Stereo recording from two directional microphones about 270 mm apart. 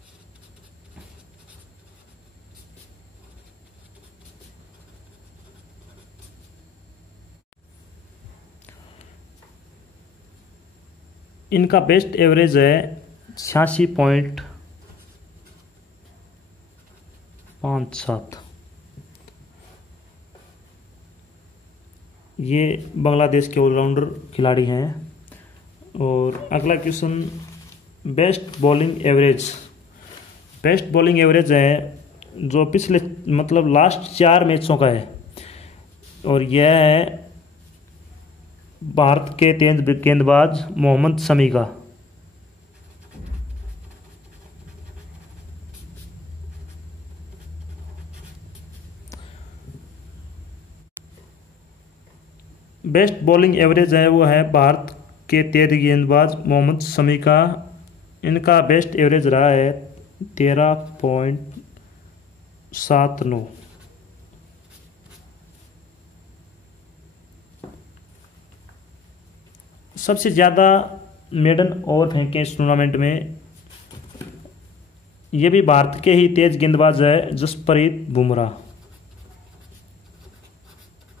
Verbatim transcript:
इनका best average है छियासी पॉइंट पाँच सात। ये बांग्लादेश के ऑलराउंडर खिलाड़ी हैं। और अगला question, best bowling average. Best bowling average है जो पिछले मतलब लास्ट चार मैचों का है, और यह है भारत के तेज गेंदबाज मोहम्मद शमी का। बेस्ट बॉलिंग एवरेज है वो है भारत के तेज गेंदबाज मोहम्मद शमी का। इनका बेस्ट एवरेज रहा है तेरह पॉइंट सात नौ। सबसे ज़्यादा मेडन ओवर फेंके इस टूर्नामेंट में, ये भी भारत के ही तेज गेंदबाज है जसप्रीत बुमराह।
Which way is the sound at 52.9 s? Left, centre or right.
Left.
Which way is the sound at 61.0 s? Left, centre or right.
Left.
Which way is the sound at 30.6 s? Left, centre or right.
Left.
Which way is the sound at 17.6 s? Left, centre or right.
Centre.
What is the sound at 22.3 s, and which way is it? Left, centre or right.
Speech, left.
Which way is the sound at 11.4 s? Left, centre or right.
Left.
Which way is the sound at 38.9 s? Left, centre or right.
Centre.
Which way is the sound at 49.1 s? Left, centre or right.
Centre.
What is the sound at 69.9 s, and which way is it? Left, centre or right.
A man's voice, left.